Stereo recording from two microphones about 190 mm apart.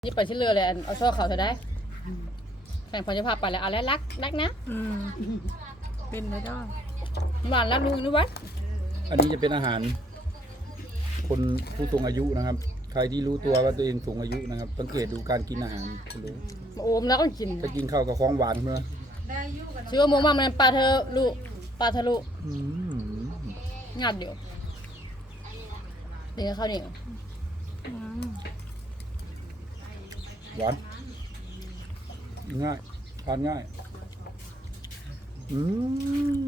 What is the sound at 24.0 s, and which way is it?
A man's voice, 25° left (ahead or behind).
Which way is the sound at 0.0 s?
25° left (ahead or behind).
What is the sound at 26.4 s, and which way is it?
A man's voice, 20° left (ahead or behind).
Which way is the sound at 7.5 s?
25° left (ahead or behind).